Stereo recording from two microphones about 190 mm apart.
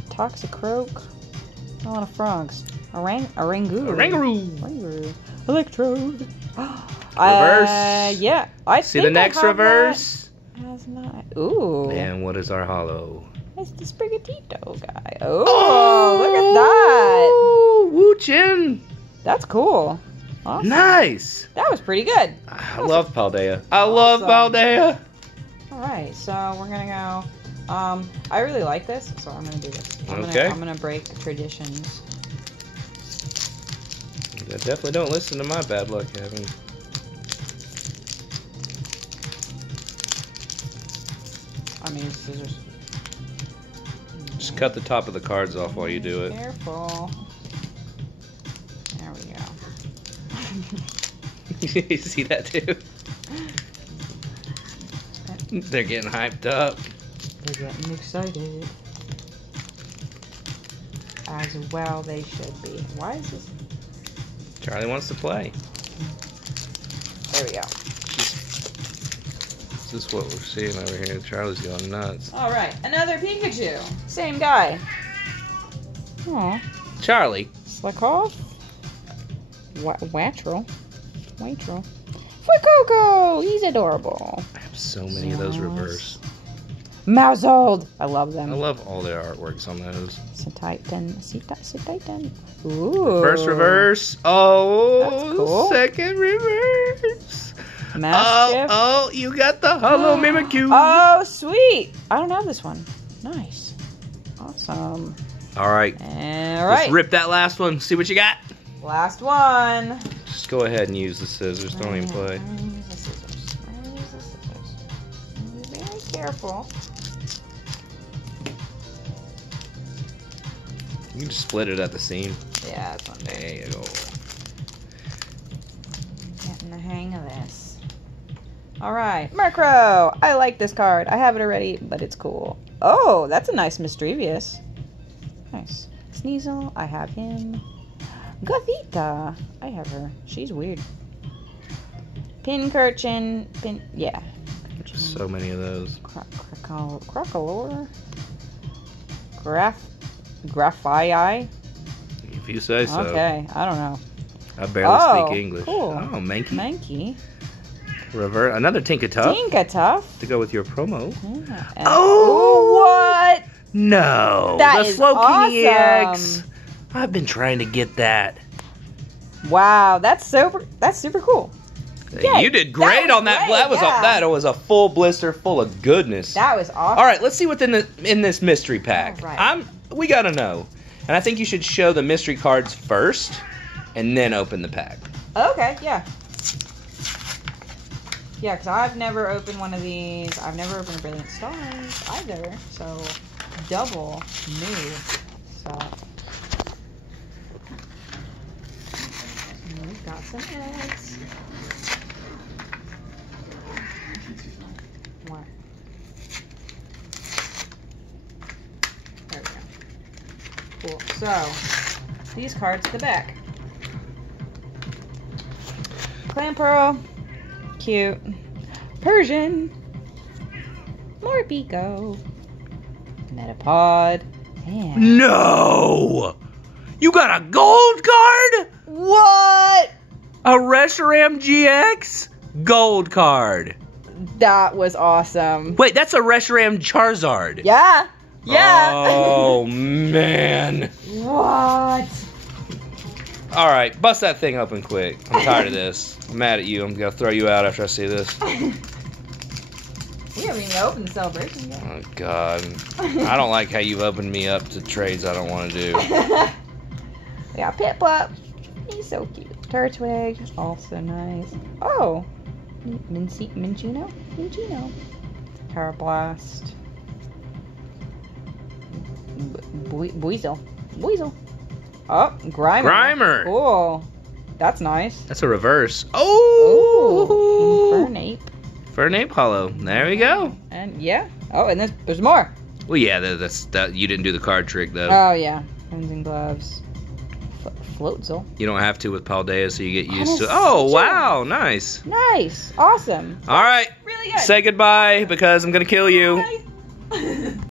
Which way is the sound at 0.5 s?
20° right (ahead or behind).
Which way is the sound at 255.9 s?
25° right (ahead or behind).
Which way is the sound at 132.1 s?
15° right (ahead or behind).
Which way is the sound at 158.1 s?
10° left (ahead or behind).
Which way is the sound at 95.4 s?
15° right (ahead or behind).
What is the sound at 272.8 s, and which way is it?
Speech, 5° left (ahead or behind).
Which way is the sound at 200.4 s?
Centre (ahead or behind).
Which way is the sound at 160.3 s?
10° left (ahead or behind).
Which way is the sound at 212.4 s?
20° right (ahead or behind).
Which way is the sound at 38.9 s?
Centre (ahead or behind).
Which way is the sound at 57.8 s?
10° right (ahead or behind).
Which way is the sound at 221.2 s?
45° right (ahead or behind).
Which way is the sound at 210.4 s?
Centre (ahead or behind).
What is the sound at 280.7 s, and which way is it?
Speech, 40° right (ahead or behind).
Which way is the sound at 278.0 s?
10° right (ahead or behind).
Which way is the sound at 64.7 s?
Centre (ahead or behind).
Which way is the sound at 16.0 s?
10° right (ahead or behind).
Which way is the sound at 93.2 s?
10° left (ahead or behind).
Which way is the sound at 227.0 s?
10° right (ahead or behind).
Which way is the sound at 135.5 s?
40° right (ahead or behind).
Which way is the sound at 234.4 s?
50° right (ahead or behind).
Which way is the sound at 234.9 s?
35° right (ahead or behind).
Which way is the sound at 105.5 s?
5° left (ahead or behind).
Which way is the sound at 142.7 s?
15° right (ahead or behind).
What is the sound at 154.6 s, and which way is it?
Speech, 10° left (ahead or behind).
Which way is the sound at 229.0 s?
25° right (ahead or behind).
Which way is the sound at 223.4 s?
30° right (ahead or behind).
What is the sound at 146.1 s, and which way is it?
Speech, 20° right (ahead or behind).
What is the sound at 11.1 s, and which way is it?
Speech, 15° right (ahead or behind).